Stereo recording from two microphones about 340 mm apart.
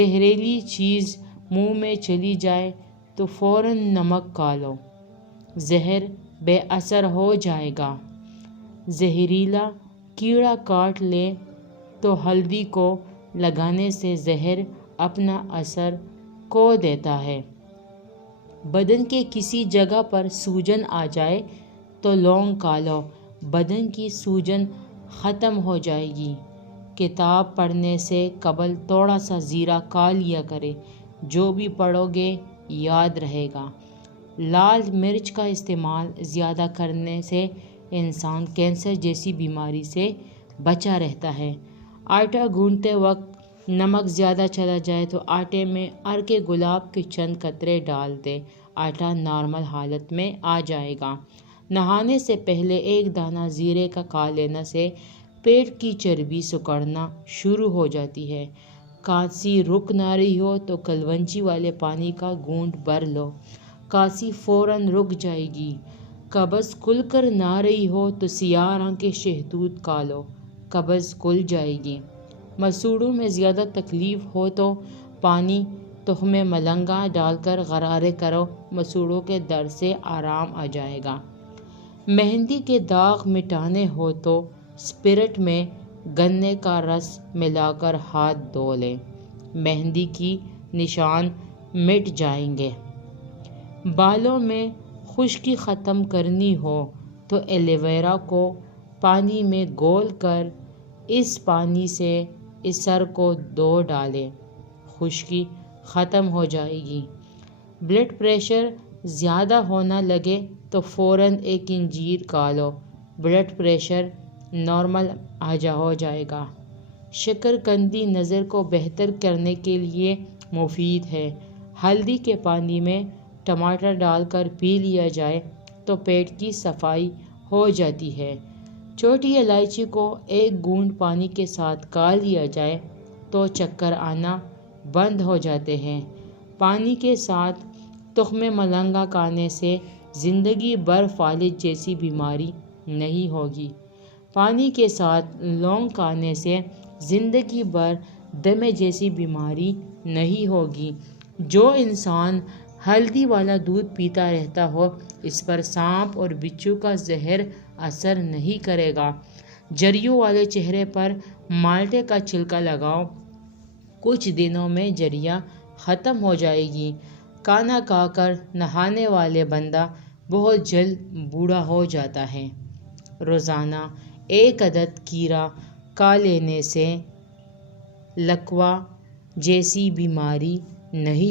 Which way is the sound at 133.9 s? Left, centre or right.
Left.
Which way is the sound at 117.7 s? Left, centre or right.
Left.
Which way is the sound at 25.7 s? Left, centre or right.
Left.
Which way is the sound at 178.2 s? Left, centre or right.
Left.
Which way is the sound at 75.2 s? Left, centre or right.
Left.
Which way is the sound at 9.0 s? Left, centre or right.
Left.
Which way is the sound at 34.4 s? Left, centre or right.
Left.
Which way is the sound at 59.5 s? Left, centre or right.
Left.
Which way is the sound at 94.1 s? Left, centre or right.
Left.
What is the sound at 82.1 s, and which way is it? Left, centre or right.
A woman's voice, left.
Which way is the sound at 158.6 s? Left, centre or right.
Left.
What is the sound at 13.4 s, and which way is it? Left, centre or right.
A woman's voice, left.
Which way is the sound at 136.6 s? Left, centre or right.
Left.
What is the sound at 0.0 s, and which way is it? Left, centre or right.
A woman's voice, left.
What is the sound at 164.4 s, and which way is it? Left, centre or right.
A woman's voice, left.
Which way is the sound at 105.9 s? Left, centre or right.
Left.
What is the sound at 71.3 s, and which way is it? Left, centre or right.
A woman's voice, left.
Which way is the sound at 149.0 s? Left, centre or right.
Left.